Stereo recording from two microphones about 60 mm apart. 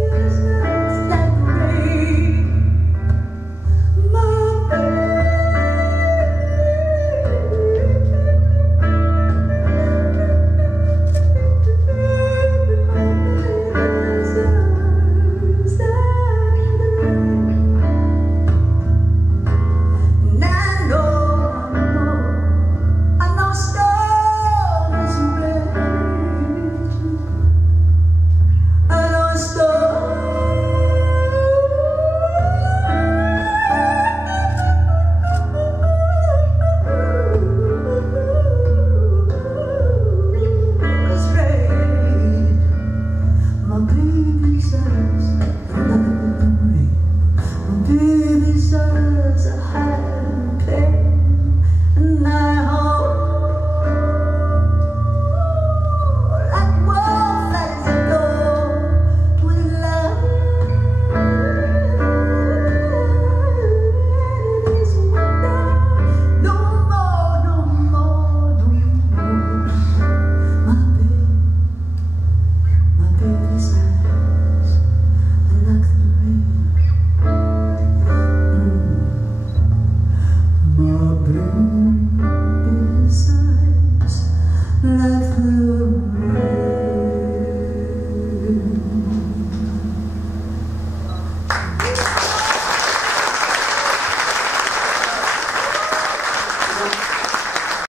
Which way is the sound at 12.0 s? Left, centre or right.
Right.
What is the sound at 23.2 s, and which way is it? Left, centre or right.
Music, right.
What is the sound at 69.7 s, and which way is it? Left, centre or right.
Music, right.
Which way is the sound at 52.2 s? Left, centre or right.
Right.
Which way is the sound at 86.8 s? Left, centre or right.
Centre.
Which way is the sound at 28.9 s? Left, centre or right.
Right.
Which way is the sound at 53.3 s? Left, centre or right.
Right.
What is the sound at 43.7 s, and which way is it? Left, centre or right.
Music, right.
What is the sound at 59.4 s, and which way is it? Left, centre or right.
Music, right.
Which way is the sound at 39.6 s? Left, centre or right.
Centre.